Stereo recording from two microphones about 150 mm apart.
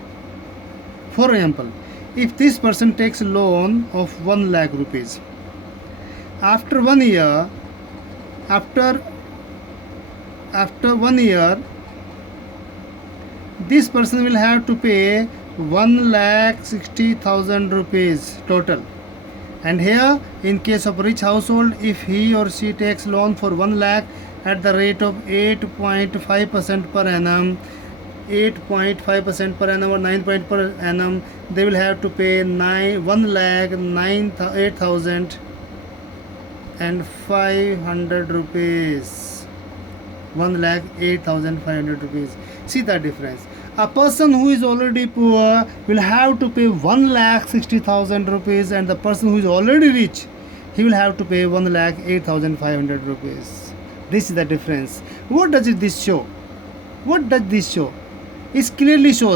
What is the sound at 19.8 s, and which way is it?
Speech, 90° right.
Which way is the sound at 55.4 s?
90° right.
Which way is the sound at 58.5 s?
80° right.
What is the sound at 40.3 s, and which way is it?
Speech, 90° right.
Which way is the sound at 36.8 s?
90° right.